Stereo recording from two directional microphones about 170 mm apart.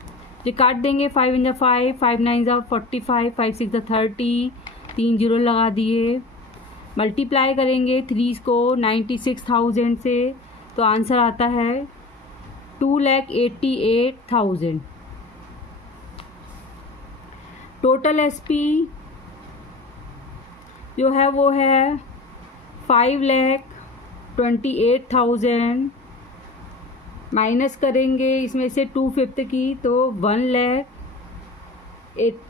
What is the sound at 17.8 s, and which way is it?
A woman's voice, 40° left (ahead or behind).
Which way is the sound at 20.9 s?
40° left (ahead or behind).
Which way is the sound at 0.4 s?
35° left (ahead or behind).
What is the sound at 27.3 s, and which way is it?
A woman's voice, 45° left (ahead or behind).